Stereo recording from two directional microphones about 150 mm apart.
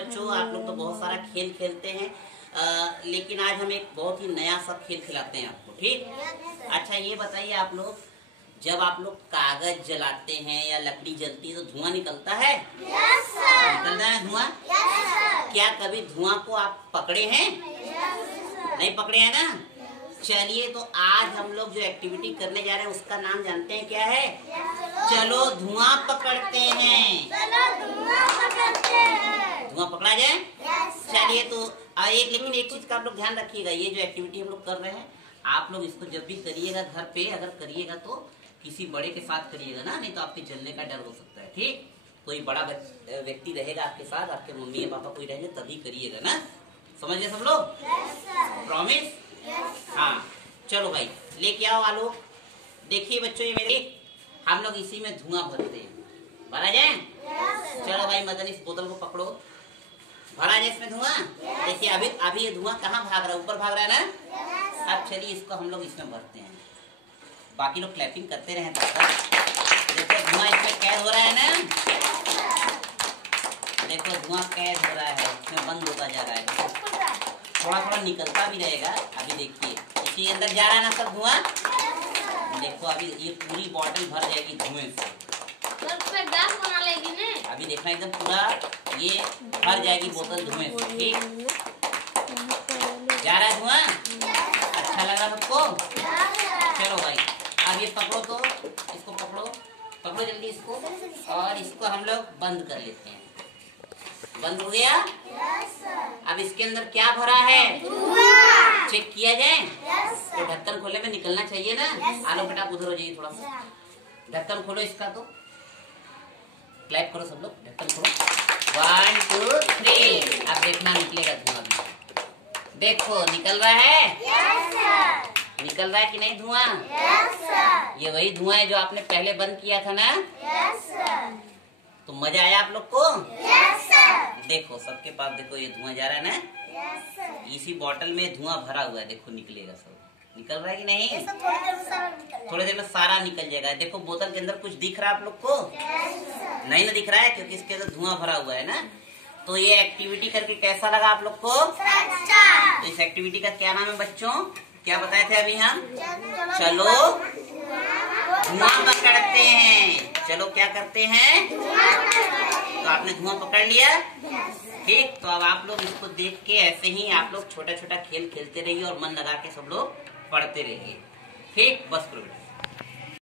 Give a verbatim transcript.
बच्चों, आप लोग तो बहुत सारा खेल खेलते हैं, आ, लेकिन आज हम एक बहुत ही नया सा खेल खिलाते हैं आपको, ठीक। अच्छा ये बताइए आप लोग, जब आप लोग कागज जलाते हैं या लकड़ी जलती है तो धुआं निकलता है? Yes sir. निकलता है धुआं? Yes sir. क्या कभी धुआं को आप पकड़े हैं? Yes sir. नहीं पकड़े हैं ना? चलिए तो आज हम लोग जो एक्टिविटी करने जा रहे हैं उसका नाम जानते हैं क्या है? चलो धुआं पकड़ते हैं। चलो धुआं पकड़ते हैं। धुआं पकड़ा जाए? चलिए तो एक लेकिन एक चीज का आप लोग ध्यान रखिएगा, ये जो एक्टिविटी हम लोग कर रहे हैं आप लोग इसको जब भी करिएगा घर पे, अगर करिएगा तो किसी बड़े के साथ करिएगा ना, नहीं तो आपके जलने का डर हो सकता है, ठीक। कोई बड़ा व्यक्ति रहेगा आपके साथ, आपके मम्मी पापा कोई रहेंगे तभी करिएगा ना, समझ गए सब लोग? प्रॉमिस? हाँ चलो भाई लेके आओ आलू। देखिए बच्चों ये मेरे, हम लोग इसी में धुआं भरते हैं, भरा जाए? चलो भाई मदन इस बोतल को पकड़ो, भरा जाए इसमें धुआं। देखिए अभी अभी ये धुआं कहाँ भाग रहा है? ऊपर भाग रहा है ना। अब चलिए इसको हम लोग इसमें भरते हैं, बाकी लोग क्लैपिंग करते रहे तब तक। देखो धुआं इसमें कैद हो रहा है ना, देखो धुआं कैद हो रहा है, इसमें बंद होता जा रहा है, थोड़ा थोड़ा निकलता भी रहेगा। अभी देखिए इसके अंदर जा रहा है ना सब धुआं, देखो अभी ये पूरी बॉटल भर जाएगी धुएं से। गैस बना लेगी ना? अभी देखना एकदम पूरा ये भर जाएगी बोतल धुएं से, ठीक। जा रहा है धुआं? अच्छा लग रहा सबको? चलो भाई अब ये पकड़ो, तो इसको पकड़ो, पकड़ो जल्दी इसको, और इसको हम लोग बंद कर लेते हैं। बंद हो गया? अब इसके अंदर क्या भरा है? चेक किया जाए? तो ढक्कन खोले में निकलना चाहिए ना। आलो बेटा उधर हो जाइए थोड़ा सा, ढक्कन खोलो इसका, तो क्लैप करो सब लोग, ढक्कन खोलो, वन टू थ्री। अब देखना निकलेगा धुआं भी, देखो निकल रहा है? निकल रहा है कि नहीं धुआं? ये वही धुआं है जो आपने पहले बंद किया था ना? तो मजा आया आप लोग को? yes, देखो सबके पास देखो ये धुआं जा रहा है ना? yes, इसी बोतल में धुआं भरा हुआ है, देखो निकलेगा सब, निकल रहा है कि नहीं? थोड़ी देर में सारा निकल जाएगा। देखो बोतल के अंदर कुछ दिख रहा है आप लोग को? yes, नहीं ना दिख रहा है क्योंकि इसके अंदर धुआं भरा हुआ है ना। तो ये एक्टिविटी करके कैसा लगा आप लोग को? तो इस एक्टिविटी का क्या नाम है बच्चों? क्या बताए थे अभी हम? चलो धुआं पकड़ते हैं। चलो क्या करते हैं? तो आपने धुआं पकड़ लिया, ठीक। तो अब आप लोग इसको देख के ऐसे ही आप लोग छोटा छोटा खेल खेलते रहिए और मन लगा के सब लोग पढ़ते रहिए, ठीक। बस करो।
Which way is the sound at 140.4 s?
25° right (ahead or behind).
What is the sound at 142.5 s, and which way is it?
Speech, 25° right (ahead or behind).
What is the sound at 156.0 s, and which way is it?
A child's voice, centre (ahead or behind).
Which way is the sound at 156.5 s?
20° right (ahead or behind).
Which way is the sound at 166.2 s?
25° right (ahead or behind).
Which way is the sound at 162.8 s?
15° right (ahead or behind).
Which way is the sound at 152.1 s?
20° right (ahead or behind).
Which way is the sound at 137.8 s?
25° right (ahead or behind).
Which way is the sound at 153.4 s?
20° right (ahead or behind).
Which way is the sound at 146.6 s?
20° right (ahead or behind).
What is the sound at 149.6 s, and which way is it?
Speech, 10° right (ahead or behind).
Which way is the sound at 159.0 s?
15° right (ahead or behind).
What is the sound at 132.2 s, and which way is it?
Speech, 20° right (ahead or behind).